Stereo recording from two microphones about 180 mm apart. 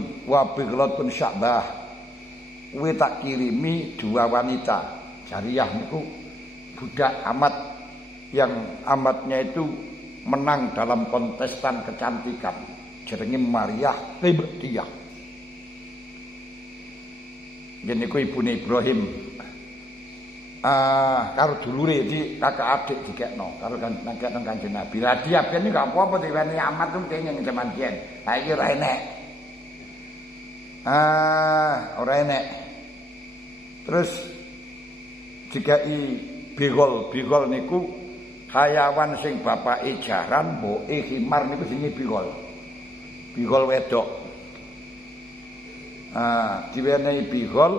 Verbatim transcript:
Wabighlot pun Sya'bah kowe tak kirimi dua wanita jariyah niku budak amat yang amatnya itu menang dalam kontestan kecantikan jenenge Maryah Qibtiyah. Yen niku ibune Ibrahim ah karo dulure di kakak adik dikekno karo kan kakek Kanjeng Nabi. Lah dia ben iki gak apa-apa diweni amat tuh kene jaman biyen. Ha iki ora enek. Ah, ora enek. Terus dikai bigol, bigol niku hayawan sing bapake jaran, mboke khimar niku jenenge bigol. Bigol wedok. Ah, diwenehi bigol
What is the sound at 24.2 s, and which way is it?
A man's voice, 10° left (ahead or behind).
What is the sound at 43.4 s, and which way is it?
A man's voice, 15° left (ahead or behind).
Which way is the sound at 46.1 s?
15° left (ahead or behind).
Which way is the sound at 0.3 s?
15° left (ahead or behind).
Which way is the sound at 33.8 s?
15° left (ahead or behind).